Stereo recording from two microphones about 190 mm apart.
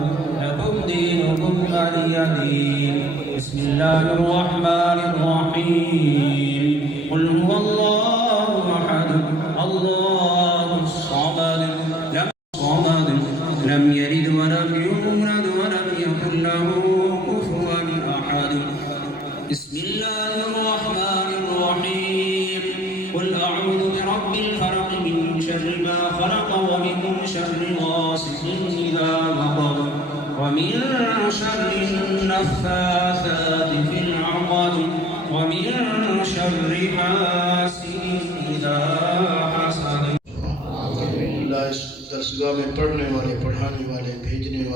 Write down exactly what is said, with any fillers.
لكم دينكم ولي دين بسم الله الرحمن الرحيم قل هو الله أحد الله الصمد لم صمد لم يلد ولم يولد ولم يكن له كفوا أحد بسم الله الرحمن الرحيم قل أعوذ برب الفلق من شر ما خلق ومن شر غاسق إذا وقب ومن شر النفاثات في العقد ومن شر حاسد إذا حسد। दरसगाह में पढ़ने वाले, पढ़ाने वाले, भेजने वाले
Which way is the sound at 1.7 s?
20° right (ahead or behind).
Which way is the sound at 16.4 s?
55° left (ahead or behind).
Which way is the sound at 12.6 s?
55° left (ahead or behind).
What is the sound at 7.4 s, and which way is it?
Mantra, 40° left (ahead or behind).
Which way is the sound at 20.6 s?
50° left (ahead or behind).